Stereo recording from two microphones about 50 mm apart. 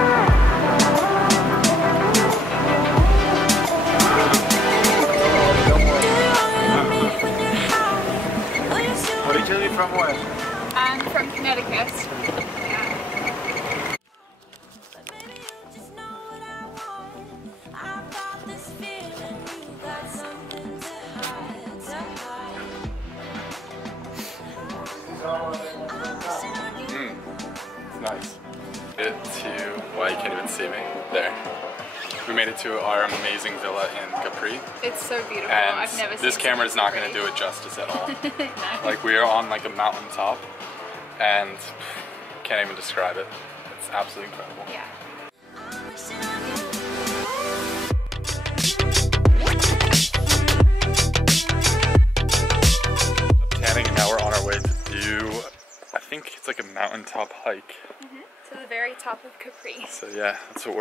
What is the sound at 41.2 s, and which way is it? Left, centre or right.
Speech, centre.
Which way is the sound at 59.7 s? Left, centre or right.
Centre.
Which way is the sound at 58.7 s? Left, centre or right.
Centre.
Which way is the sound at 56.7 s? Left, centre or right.
Centre.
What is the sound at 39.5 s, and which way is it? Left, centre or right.
Speech, centre.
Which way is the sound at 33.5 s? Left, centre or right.
Centre.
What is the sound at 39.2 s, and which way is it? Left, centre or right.
Speech, left.